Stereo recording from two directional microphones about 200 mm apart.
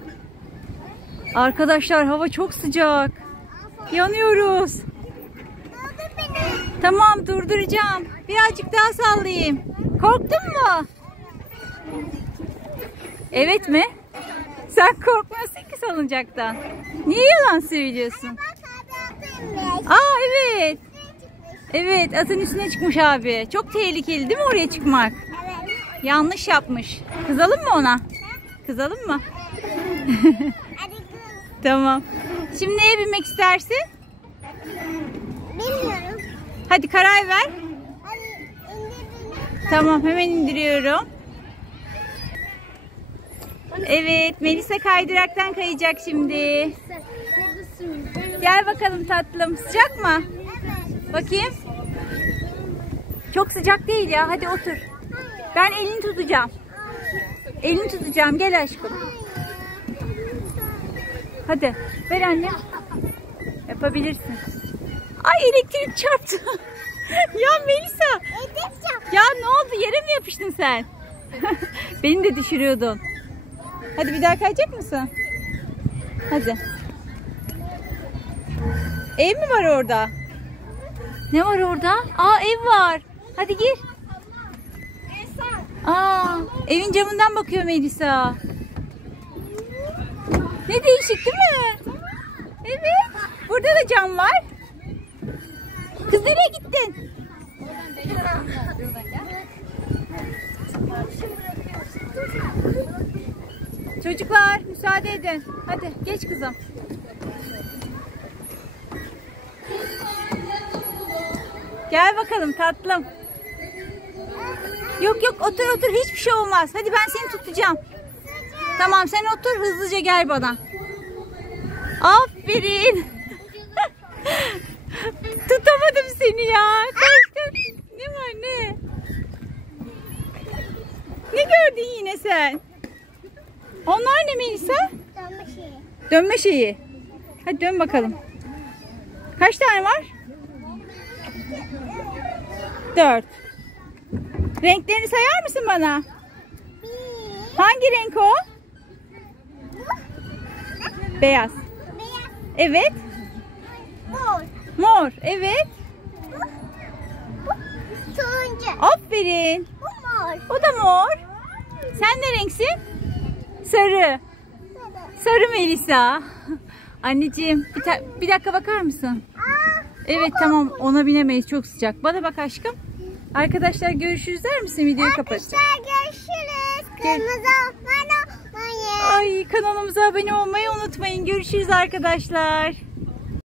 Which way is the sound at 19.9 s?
5° right (ahead or behind).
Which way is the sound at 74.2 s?
5° right (ahead or behind).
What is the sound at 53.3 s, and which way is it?
A woman's voice, 10° left (ahead or behind).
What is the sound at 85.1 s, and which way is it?
Clip-clop, 45° right (ahead or behind).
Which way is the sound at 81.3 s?
5° left (ahead or behind).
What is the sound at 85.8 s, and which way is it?
Speech, centre (ahead or behind).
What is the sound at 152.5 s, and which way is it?
A woman's voice, 10° right (ahead or behind).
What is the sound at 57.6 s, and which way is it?
A woman's voice, 10° left (ahead or behind).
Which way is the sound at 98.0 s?
55° right (ahead or behind).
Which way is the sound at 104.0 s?
5° right (ahead or behind).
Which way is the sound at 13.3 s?
10° right (ahead or behind).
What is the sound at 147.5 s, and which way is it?
A woman's voice, 10° right (ahead or behind).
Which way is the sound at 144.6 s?
10° right (ahead or behind).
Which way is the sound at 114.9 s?
10° left (ahead or behind).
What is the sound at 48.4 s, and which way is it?
A woman's voice, 5° left (ahead or behind).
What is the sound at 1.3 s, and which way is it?
Speech, 5° right (ahead or behind).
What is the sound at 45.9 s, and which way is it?
Speech, centre (ahead or behind).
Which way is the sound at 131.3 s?
Centre (ahead or behind).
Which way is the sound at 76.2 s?
5° right (ahead or behind).